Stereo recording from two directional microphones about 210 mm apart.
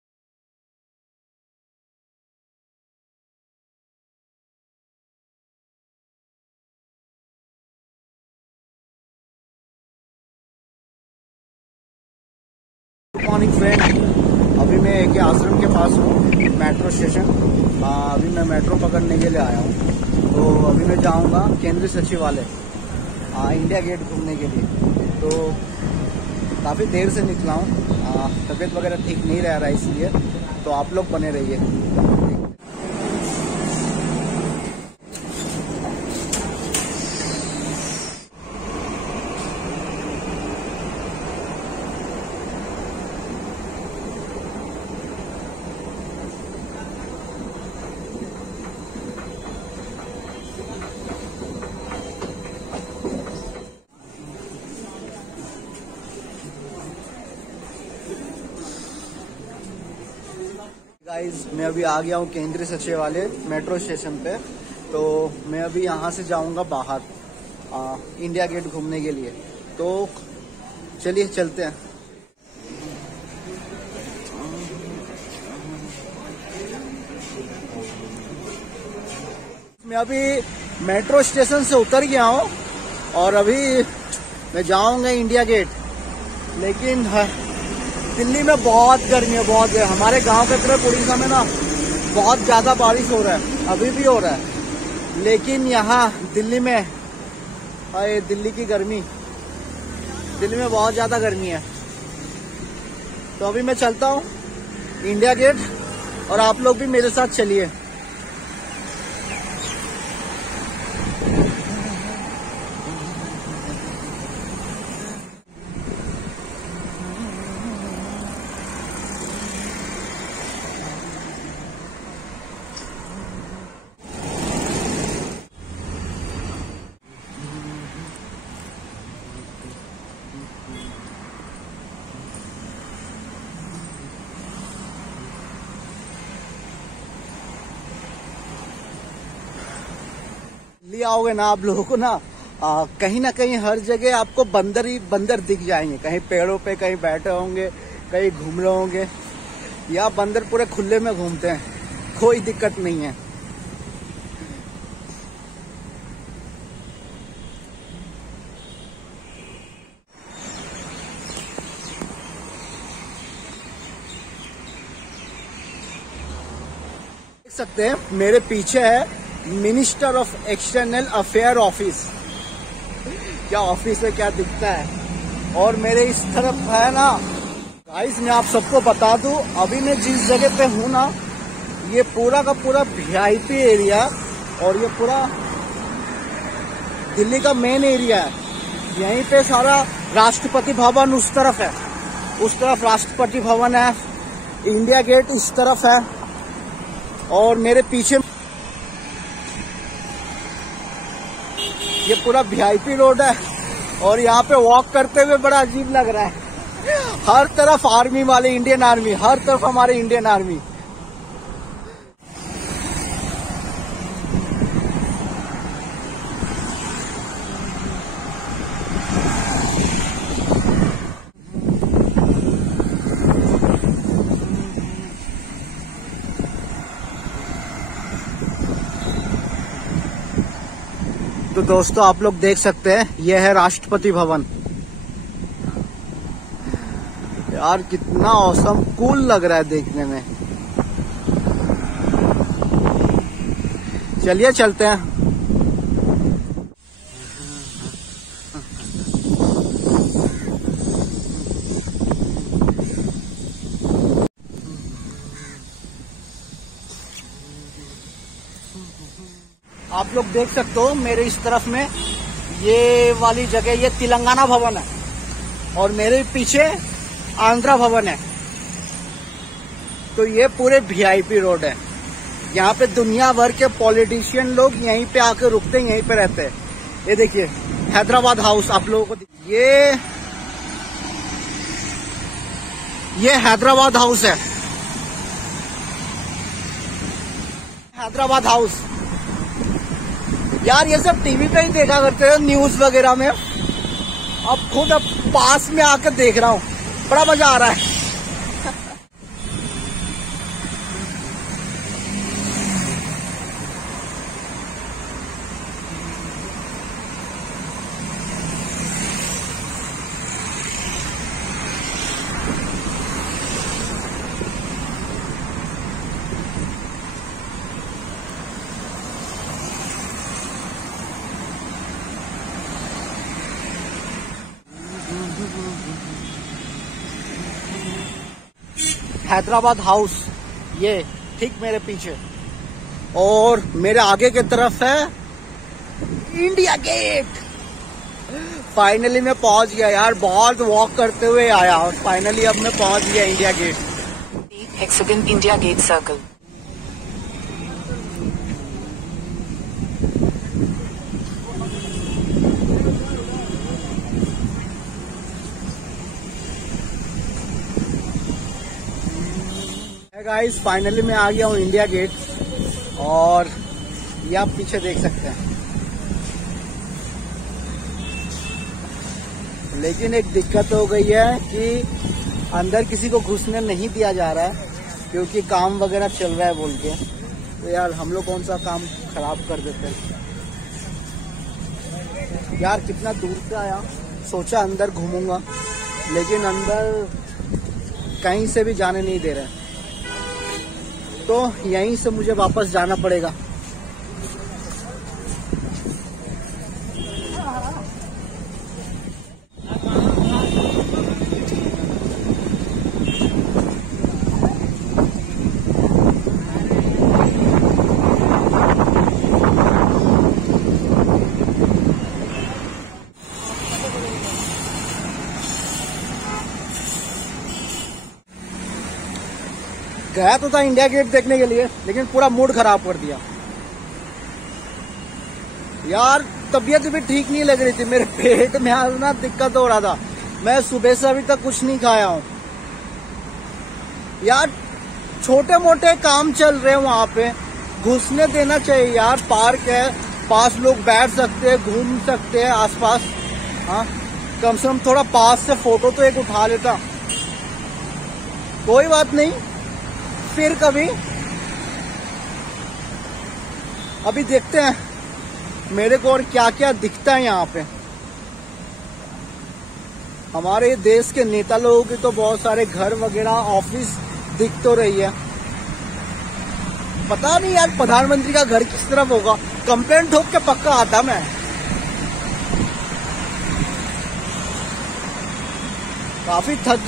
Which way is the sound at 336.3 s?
Centre (ahead or behind).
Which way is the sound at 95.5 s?
Centre (ahead or behind).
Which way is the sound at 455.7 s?
Centre (ahead or behind).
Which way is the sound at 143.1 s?
5° left (ahead or behind).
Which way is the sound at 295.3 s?
Centre (ahead or behind).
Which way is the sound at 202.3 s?
Centre (ahead or behind).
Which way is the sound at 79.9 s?
Centre (ahead or behind).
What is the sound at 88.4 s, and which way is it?
Speech, centre (ahead or behind).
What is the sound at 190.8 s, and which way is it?
Speech, centre (ahead or behind).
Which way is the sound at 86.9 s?
Centre (ahead or behind).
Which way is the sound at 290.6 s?
Centre (ahead or behind).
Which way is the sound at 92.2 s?
Centre (ahead or behind).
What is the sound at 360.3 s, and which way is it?
Speech, centre (ahead or behind).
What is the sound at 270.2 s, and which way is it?
Speech, 5° left (ahead or behind).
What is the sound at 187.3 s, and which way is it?
Speech, 5° left (ahead or behind).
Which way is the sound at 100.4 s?
Centre (ahead or behind).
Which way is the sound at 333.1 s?
Centre (ahead or behind).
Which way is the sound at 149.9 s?
5° left (ahead or behind).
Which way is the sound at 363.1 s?
Centre (ahead or behind).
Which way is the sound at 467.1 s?
Centre (ahead or behind).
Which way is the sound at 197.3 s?
5° left (ahead or behind).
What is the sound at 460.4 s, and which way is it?
Speech, centre (ahead or behind).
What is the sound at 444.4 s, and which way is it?
Speech, centre (ahead or behind).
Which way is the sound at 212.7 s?
50° right (ahead or behind).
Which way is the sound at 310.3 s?
50° left (ahead or behind).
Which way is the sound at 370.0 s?
Centre (ahead or behind).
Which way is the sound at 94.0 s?
Centre (ahead or behind).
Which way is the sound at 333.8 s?
Centre (ahead or behind).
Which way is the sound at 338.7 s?
Centre (ahead or behind).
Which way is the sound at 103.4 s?
Centre (ahead or behind).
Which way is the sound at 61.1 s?
Centre (ahead or behind).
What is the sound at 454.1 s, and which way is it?
Speech, centre (ahead or behind).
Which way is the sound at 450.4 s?
Centre (ahead or behind).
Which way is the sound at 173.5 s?
Centre (ahead or behind).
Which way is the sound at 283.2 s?
Centre (ahead or behind).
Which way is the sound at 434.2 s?
Centre (ahead or behind).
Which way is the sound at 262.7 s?
Centre (ahead or behind).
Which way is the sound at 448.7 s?
Centre (ahead or behind).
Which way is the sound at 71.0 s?
Centre (ahead or behind).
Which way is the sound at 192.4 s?
Centre (ahead or behind).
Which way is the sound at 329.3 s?
Centre (ahead or behind).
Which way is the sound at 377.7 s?
Centre (ahead or behind).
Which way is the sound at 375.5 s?
Centre (ahead or behind).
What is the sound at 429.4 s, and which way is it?
Speech, centre (ahead or behind).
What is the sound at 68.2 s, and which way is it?
Speech, centre (ahead or behind).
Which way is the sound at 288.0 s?
Centre (ahead or behind).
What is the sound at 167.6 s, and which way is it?
Speech, centre (ahead or behind).